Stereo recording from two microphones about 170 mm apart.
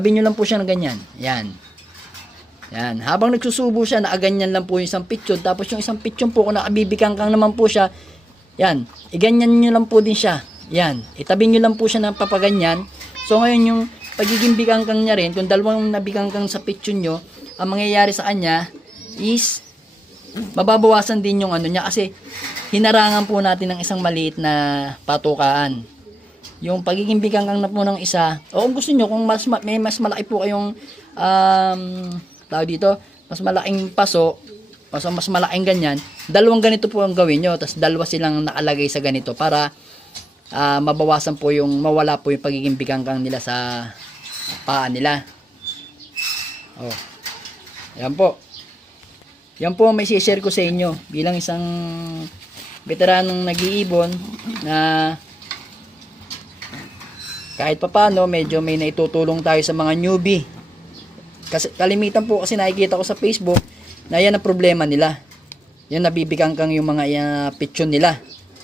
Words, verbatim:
Sabi nyo lang po siya ng ganyan. Yan. Yan. Habang nagsusubo siya, nakaganyan lang po yung isang pitsyon. Tapos yung isang pitsyon po, kung nakabibikangkang naman po siya, yan. Iganyan nyo lang po din siya. Yan. Itabi nyo lang po siya ng papaganyan. So ngayon yung pagiging bikangkang niya rin, kung dalawang nabikangkang sa pitsyon nyo, ang mangyayari sa kanya is mababawasan din yung ano niya kasi hinarangan po natin ng isang maliit na patukaan. Yung pagiging bikangkang na po ng isa, o kung gusto nyo, kung mas, may mas malaki po kayong um, tawag dito, mas malaking paso, mas, mas malaking ganyan, dalawang ganito po ang gawin nyo, tapos dalawa silang nakalagay sa ganito para uh, mabawasan po yung, mawala po yung pagiging bikangkang nila sa paa nila. Oh. Yan po. Yan po may share ko sa inyo bilang isang veteranong nag-iibon na kahit papano medyo may naitutulong tayo sa mga newbie. Kasi kalimitan po kasi nakikita ko sa Facebook na yan ang problema nila. Yan nabibikangkang yung mga uh, pitsyon nila.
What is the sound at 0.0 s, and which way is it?
Speech, centre (ahead or behind).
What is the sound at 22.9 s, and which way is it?
Speech, 5° left (ahead or behind).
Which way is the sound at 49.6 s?
10° left (ahead or behind).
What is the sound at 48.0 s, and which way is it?
Speech, 5° left (ahead or behind).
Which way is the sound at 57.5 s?
5° left (ahead or behind).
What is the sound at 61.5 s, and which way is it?
Speech, 5° left (ahead or behind).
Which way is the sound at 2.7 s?
Centre (ahead or behind).